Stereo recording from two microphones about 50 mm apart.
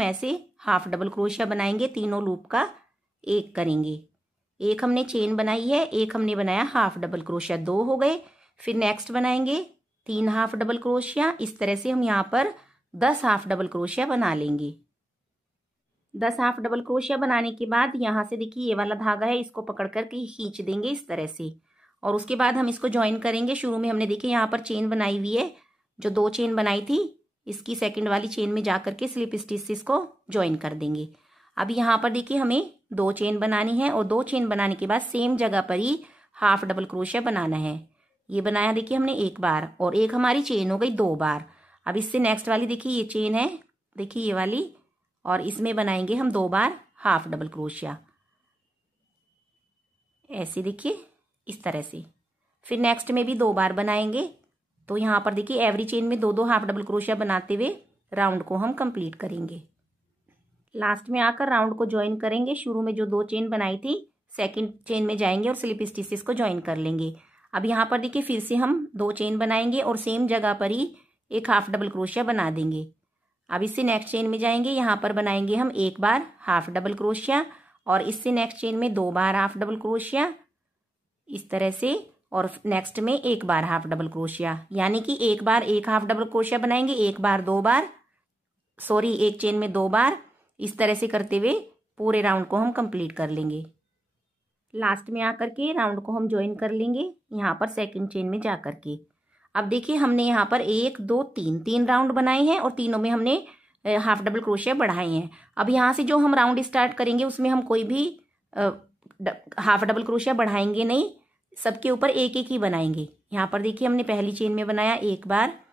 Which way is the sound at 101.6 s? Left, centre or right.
Centre.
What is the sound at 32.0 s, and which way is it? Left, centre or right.
Speech, right.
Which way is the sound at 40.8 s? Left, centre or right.
Right.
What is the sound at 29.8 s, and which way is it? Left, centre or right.
Speech, right.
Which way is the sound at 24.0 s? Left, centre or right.
Centre.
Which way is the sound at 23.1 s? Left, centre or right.
Centre.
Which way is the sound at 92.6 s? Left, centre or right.
Right.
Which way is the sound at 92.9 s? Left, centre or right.
Right.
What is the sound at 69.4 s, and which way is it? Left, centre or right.
A woman's voice, right.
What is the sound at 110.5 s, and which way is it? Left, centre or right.
A woman's voice, right.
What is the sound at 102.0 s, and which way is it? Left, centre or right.
Speech, right.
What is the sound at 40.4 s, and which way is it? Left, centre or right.
Speech, centre.